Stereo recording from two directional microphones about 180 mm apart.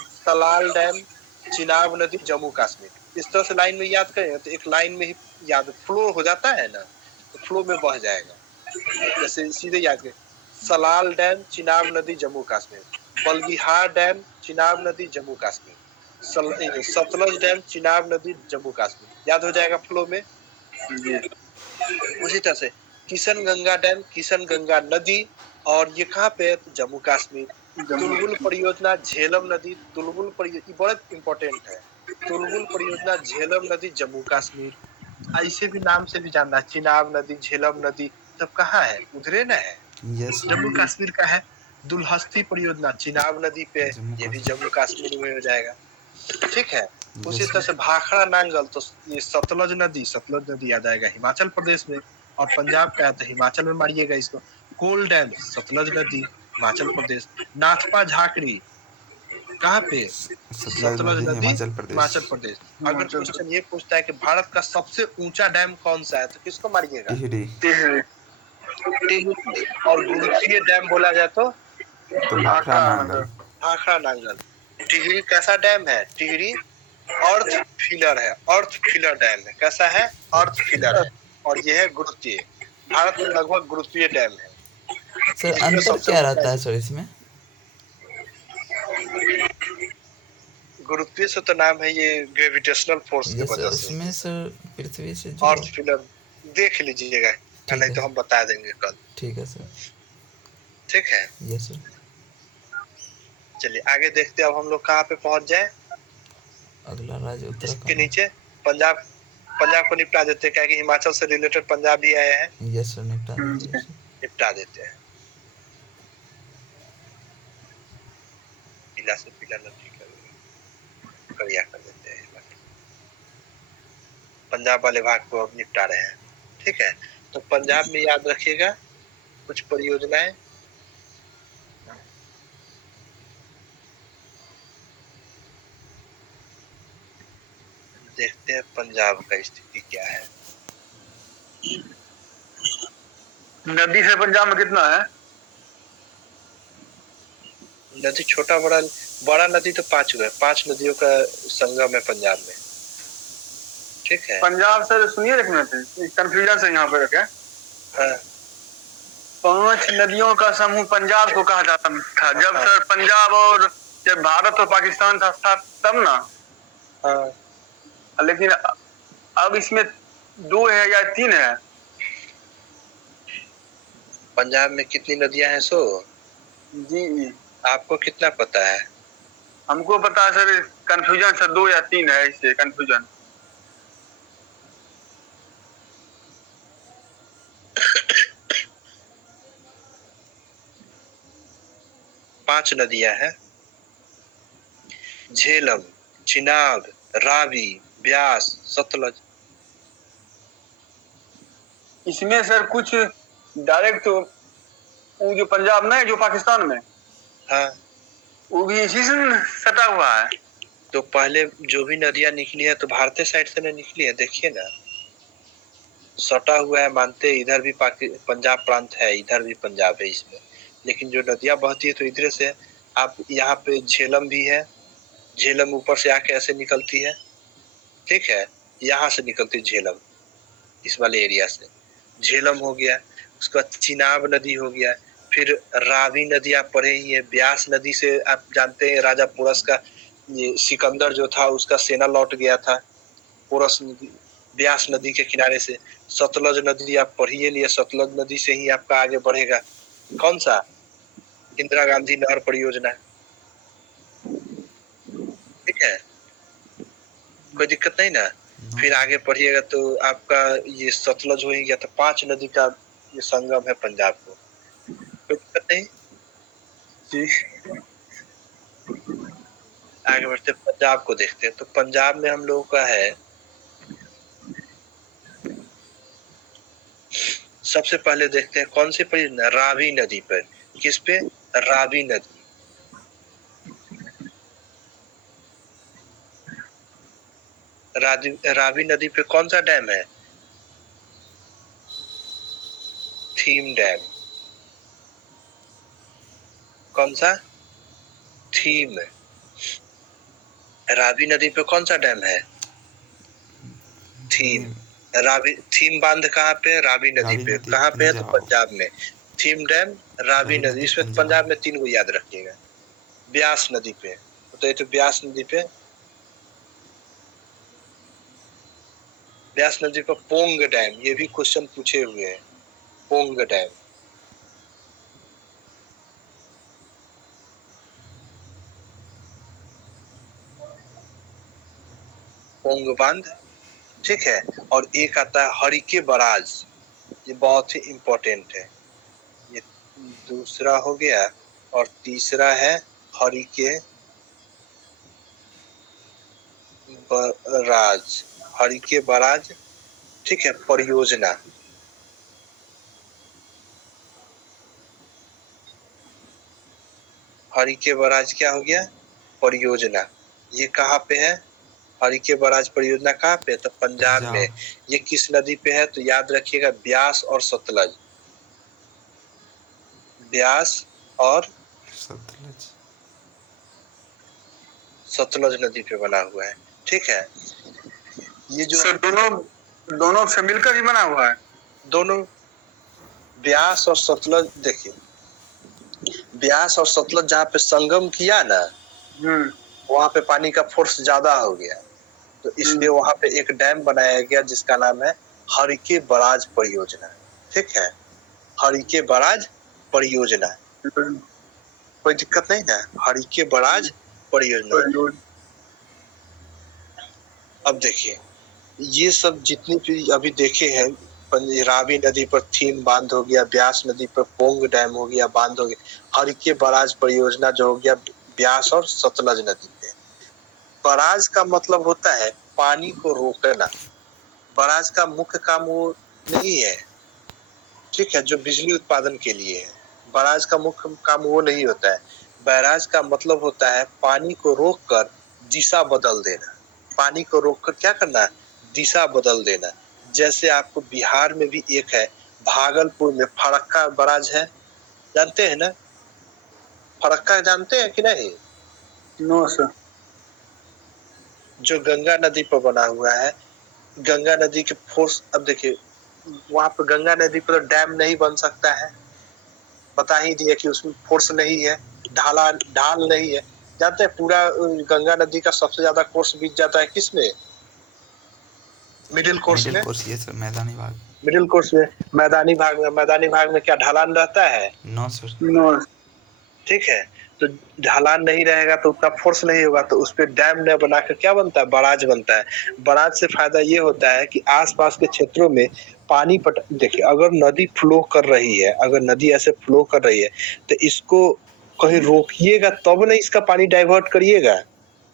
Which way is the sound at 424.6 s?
55° right (ahead or behind).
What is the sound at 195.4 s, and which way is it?
A man's voice, 55° right (ahead or behind).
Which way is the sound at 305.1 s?
55° right (ahead or behind).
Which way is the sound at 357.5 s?
55° right (ahead or behind).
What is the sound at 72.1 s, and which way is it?
A man's voice, 55° right (ahead or behind).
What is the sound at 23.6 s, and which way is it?
Speech, 90° right.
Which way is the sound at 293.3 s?
50° right (ahead or behind).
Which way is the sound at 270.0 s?
55° right (ahead or behind).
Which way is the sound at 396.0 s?
50° right (ahead or behind).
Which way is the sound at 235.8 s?
55° right (ahead or behind).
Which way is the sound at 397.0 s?
50° right (ahead or behind).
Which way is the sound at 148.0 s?
55° right (ahead or behind).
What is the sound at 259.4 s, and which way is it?
Speech, 55° right (ahead or behind).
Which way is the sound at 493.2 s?
55° right (ahead or behind).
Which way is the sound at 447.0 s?
50° right (ahead or behind).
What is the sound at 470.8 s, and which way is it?
Speech, 20° right (ahead or behind).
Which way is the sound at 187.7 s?
55° right (ahead or behind).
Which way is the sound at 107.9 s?
50° right (ahead or behind).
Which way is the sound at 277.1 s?
55° right (ahead or behind).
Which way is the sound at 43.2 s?
55° right (ahead or behind).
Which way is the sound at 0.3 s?
65° right (ahead or behind).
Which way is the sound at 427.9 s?
55° right (ahead or behind).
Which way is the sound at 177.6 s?
55° right (ahead or behind).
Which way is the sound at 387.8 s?
30° right (ahead or behind).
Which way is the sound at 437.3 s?
55° right (ahead or behind).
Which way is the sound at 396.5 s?
30° right (ahead or behind).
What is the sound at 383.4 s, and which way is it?
A man's voice, 55° right (ahead or behind).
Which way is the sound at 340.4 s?
55° right (ahead or behind).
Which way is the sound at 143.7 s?
55° right (ahead or behind).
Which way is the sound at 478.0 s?
55° right (ahead or behind).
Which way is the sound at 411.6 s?
50° right (ahead or behind).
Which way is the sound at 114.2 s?
50° right (ahead or behind).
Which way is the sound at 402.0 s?
50° right (ahead or behind).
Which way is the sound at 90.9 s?
50° right (ahead or behind).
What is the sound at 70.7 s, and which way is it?
A man's voice, 60° right (ahead or behind).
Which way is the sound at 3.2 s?
90° right.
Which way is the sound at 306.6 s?
50° right (ahead or behind).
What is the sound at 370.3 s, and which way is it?
Speech, 55° right (ahead or behind).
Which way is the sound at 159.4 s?
55° right (ahead or behind).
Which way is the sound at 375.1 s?
55° right (ahead or behind).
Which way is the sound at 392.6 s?
50° right (ahead or behind).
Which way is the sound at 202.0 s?
55° right (ahead or behind).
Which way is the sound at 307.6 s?
60° right (ahead or behind).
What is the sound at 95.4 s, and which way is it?
A man's voice, 50° right (ahead or behind).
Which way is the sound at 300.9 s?
55° right (ahead or behind).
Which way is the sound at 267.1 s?
55° right (ahead or behind).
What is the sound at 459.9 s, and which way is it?
A man's voice, 50° right (ahead or behind).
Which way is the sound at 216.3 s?
55° right (ahead or behind).